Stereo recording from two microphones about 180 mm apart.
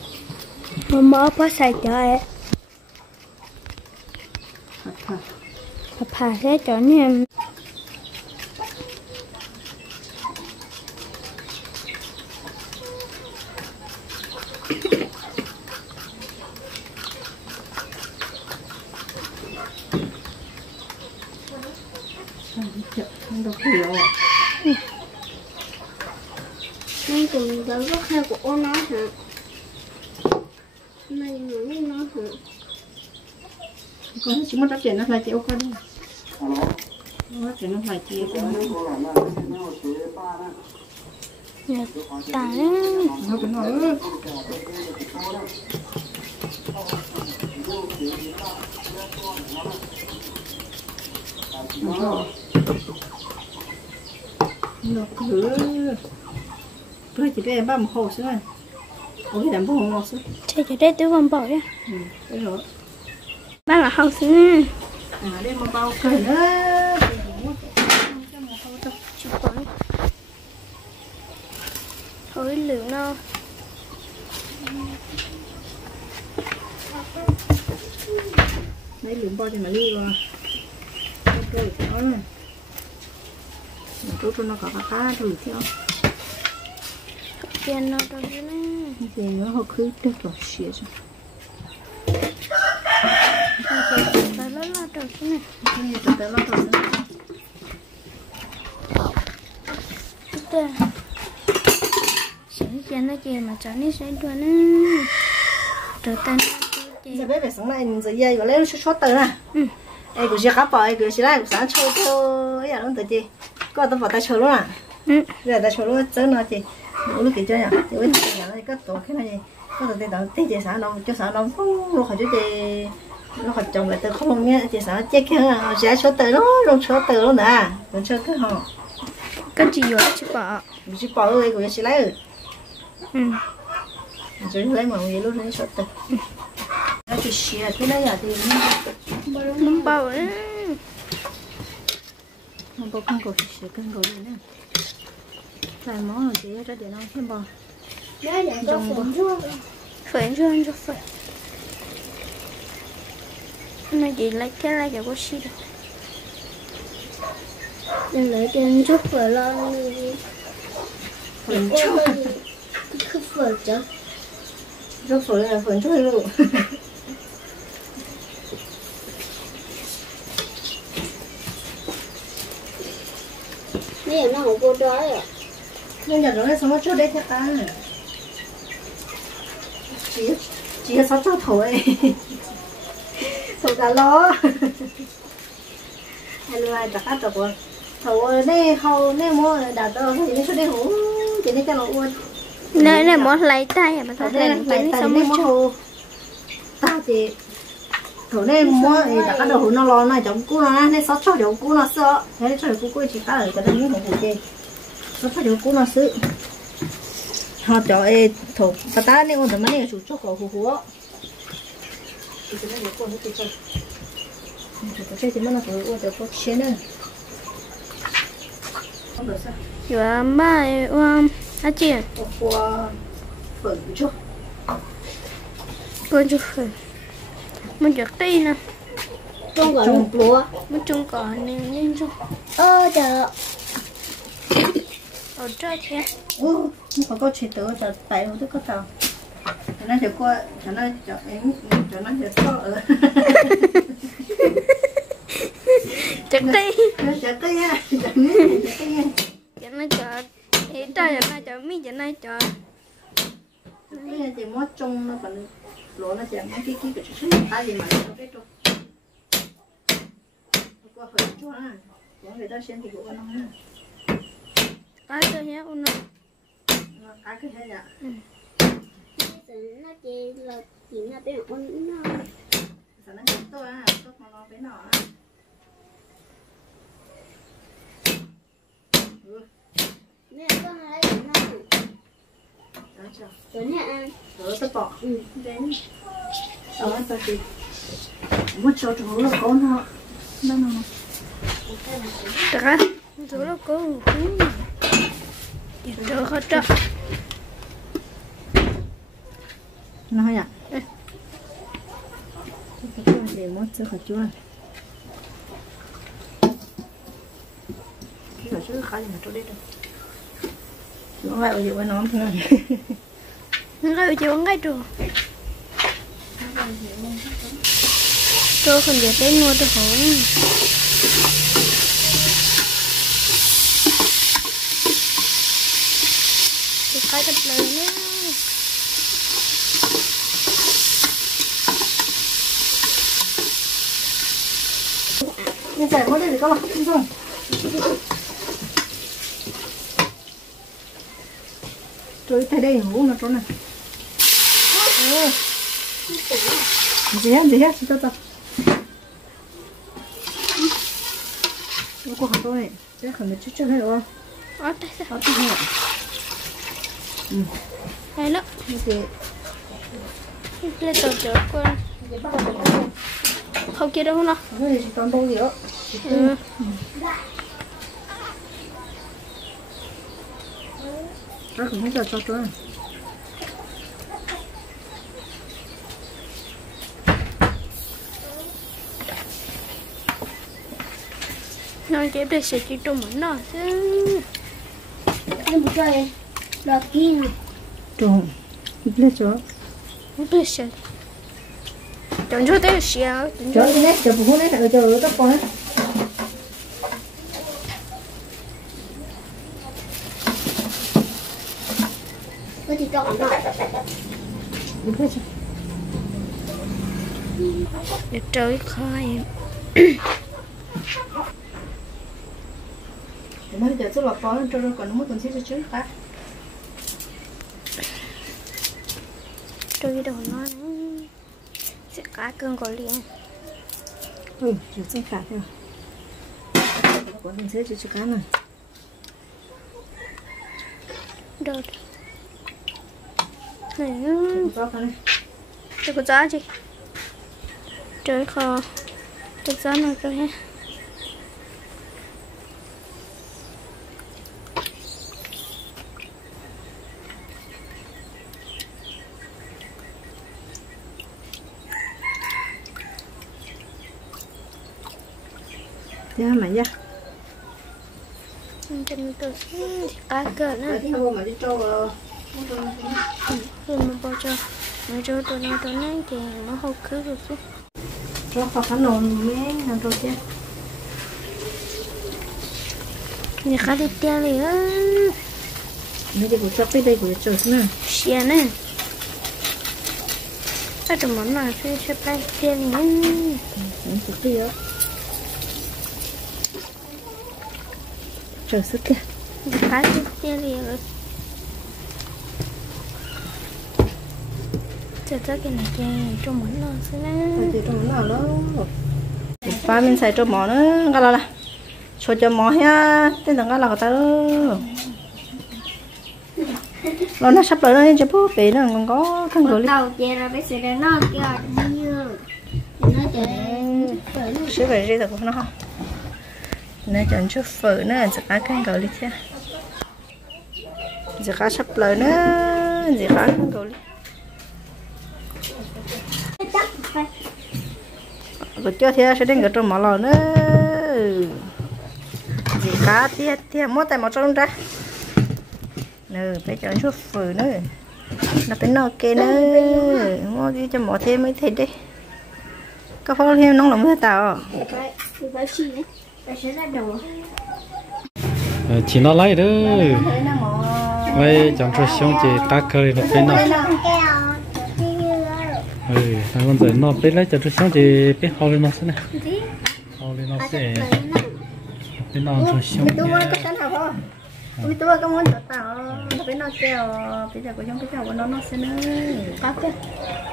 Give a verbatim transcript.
मम्मा पास क्या है phá thế cho em nên cùng với cái khe của nó hả này nó hả con chỉ muốn đắp chén nó lại chịu con đi đắp chén nó lại chịu con tải nó cũng nói nó cứ tôi chỉ để băm hồ xíu này ôi làm bông hồ xíu chơi chỉ để tứ con bò đấy ừ rồi ba là hậu xíu nè à đây một bao cày đó thôi lửa nó lấy lửa bao cho mà đi vào ok đó này tốt cho nó có cá cá thử theo tiền nó đâu chứ nè tiền nó họ cứ được rồi xịt rồi tay nó lo đâu chứ nè tay nó lo đâu chứ sáng kia nó kia mà cháu đi sáng đuôi nè trở tay giờ bé bé sáng nay giờ dây vào lấy nó tới nè ai cũng sẽ cá bò ai cũng sẽ lại sáng chơi thôi giờ nó tới gì có tao vào tay chơi luôn à giờ tay chơi luôn chơi nó gì lúc kia chơi nhá thì bây giờ nó cái tổ cái này gì có tao tao tao chơi sáng nó cho sáng nó không nó khỏi chơi nó khỏi trồng lại từ không nghe chơi sáng chơi cái nó sẽ chơi tới nó rồi chơi tới nó nè rồi chơi cái họ cái gì vậy chứ bỏ chứ bỏ rồi cũng sẽ lấy ừ rồi lấy mà người lúc đấy chơi tới nó chỉ xịt cái này thì không bao ấy không bao con cầu xịt con cầu này nè phải món rồi chị cho để nó thêm bò dùng bò phải cho anh cho phải này chị lấy cái này cho có xịt được đừng lấy tiền chút phải lo phần chút cứ phần chứ chút phải là phần chút luôn nè nó không có đói à nên giờ nó sống chỗ đấy chắc ăn chỉ chỉ là sáu trăm thôi thôi cả lo hay là chắc ăn được rồi thôi nè hầu nè mua đặt đó thì nó chỗ đấy hú chỉ nên cho nó uốn nè nè mua lấy tay à mà thôi đây lấy tay nè mua hầu ta thì thôi nè mua thì đặt cái đồ nó lo này giống cũ nó nè sáu trăm giống cũ nó sợ thế cho cũ cũ chỉ cá ở cái đấy không phải nó phải được cú nó xử họ cho ấy thổ bà ta nên con tấm này chủ cho cậu hú hú thì cái này con nó tự chơi cái chơi thì mà nó phải uống được có chén nữa vừa mai uống à chị uống phở chứ con chú phở mình giật đi nè trông cỏ lúa mình trông cỏ nên nên trông ơ chờ ở đây thế, ô, không có chuyện tới giờ tại không có tàu, cho nên thì qua, cho nên cho em, cho nên thì có ở, chặt đi, chặt cái nha, chặt miếng, chặt cái nha, cho nên cho, thì đây là cho miếng, cho nên cho, cái này thì mót trong nó còn lỗ nó chạm cái cái cái cái cái gì mà nó cái trong, qua phải cho à, có người ta xem thì cũng có ngon ha. Cái cái hết luôn nè, cái cái hết ạ. Nó chỉ là chỉ là bé con nó, sao nó hết tôi à, tôi còn nó bé nọ à. Nè con lấy nó. Đó chưa? Tôi nè ăn. Rồi tôi bỏ. Ừ, đến. Đó tôi chỉ. Mất cho chú là con họ. Nó nó. Được á. Chú là con. Được hết đó. nó hay à để mót cho khẩu chua cái khẩu chua khá là tốt đấy rồi nó lại ở dưới bên nó thôi nó lại ở dưới ngay rồi tôi không biết đến mua tôi không tôi phải thật lớn nhé chạy qua đây để các bạn đi rồi tôi tới đây ngủ nó chỗ này gì hết gì hết cho tao nó có hạt thôi cái khẩn chút chút hết rồi ở đây sao ở đây ừ đây đó cái cái tàu chở con không kia đâu không nào cái này chỉ toàn bao gì đó ừ nó cũng không cho cho cho nó chép được sự chỉ trong mảnh nó chứ em chơi là kim trồng lấy cho lấy cho chọn cho tới xíu cho cái này cho bún này là cho các con cái gì chọn rồi để chơi khai nó giờ số lọc có cho nó còn nó mất tuần xíu trước khác chơi đồ nó sẽ cá cơm có liền ừ rồi xin cả thôi có tuần xíu cho cá này được này có cái này tôi có giá gì chơi kho được giá nào rồi ha thế mà nhá chân tôi cá cỡ nữa thì không mà đi cho rồi mà bao cho mà cho tôi nó tôi nói thì nó hậu cứ rồi chứ cho vào cái nồi mấy nào rồi chứ nhà cá đi tiêu này á mấy cái của cái đây của chợ nữa xia nè cái đồ món nào sẽ sẽ bay tiêu nữa những cái gì đó trời sức kìa cá đi tiêu này rồi cho tới cái này chơi trong món nào xí nè trong món nào đó ba mình xài trong món nữa cái là cho cho món ha tên là cái là ta nó nó sắp tới đây cho bố bé nó còn có khăn gối tàu chơi ra bé sẽ đến nó kia như nó chơi sẽ phải đi được của nó nè chọn chút phở nữa sẽ cá khăn gối đi chứ sẽ cá sắp tới nữa sẽ cá khăn gối đi rồi cho thế sẽ đến ở trong mỏ lò nữa gì cá thế thế mót tại mỏ trong ra nè phải chọn chút phở nữa là phải nấu kê nữa mót đi cho mỏ thêm mới thấy đi có phải thêm nóng lòng mới tao chỉ nó lấy đó vậy chọn cho xong chỉ cá curry nó phải nấu ừ, thằng con rể nó biết lấy cho tôi sống thì biết hao lên nó thế này, hao lên nó sẽ biết nó cho sống. Tôi mới có sẵn hả? Tôi tôi có muốn cho tao, biết nó kêu, bây giờ có giống cái chảo của nó nó sẽ nữa, cá kia.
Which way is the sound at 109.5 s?
Centre (ahead or behind).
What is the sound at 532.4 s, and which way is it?
A child's voice, 5° left (ahead or behind).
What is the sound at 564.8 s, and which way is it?
Speech, 20° left (ahead or behind).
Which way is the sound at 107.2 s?
40° right (ahead or behind).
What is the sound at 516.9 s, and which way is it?
Speech, centre (ahead or behind).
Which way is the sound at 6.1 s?
15° left (ahead or behind).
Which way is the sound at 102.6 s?
5° left (ahead or behind).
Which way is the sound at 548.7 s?
Centre (ahead or behind).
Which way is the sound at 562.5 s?
15° left (ahead or behind).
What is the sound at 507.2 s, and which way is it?
A child's voice, 5° left (ahead or behind).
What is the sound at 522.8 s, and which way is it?
A child's voice, centre (ahead or behind).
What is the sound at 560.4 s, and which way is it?
Speech, 5° left (ahead or behind).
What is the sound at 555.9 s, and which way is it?
Speech, 10° left (ahead or behind).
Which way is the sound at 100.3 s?
Centre (ahead or behind).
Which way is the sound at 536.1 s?
Centre (ahead or behind).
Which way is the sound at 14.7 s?
10° right (ahead or behind).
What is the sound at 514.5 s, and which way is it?
Speech, 5° left (ahead or behind).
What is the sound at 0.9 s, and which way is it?
Speech, 15° left (ahead or behind).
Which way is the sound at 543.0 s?
Centre (ahead or behind).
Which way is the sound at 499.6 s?
Centre (ahead or behind).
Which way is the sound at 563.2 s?
30° left (ahead or behind).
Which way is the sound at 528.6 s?
5° left (ahead or behind).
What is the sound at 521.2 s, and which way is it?
Speech, centre (ahead or behind).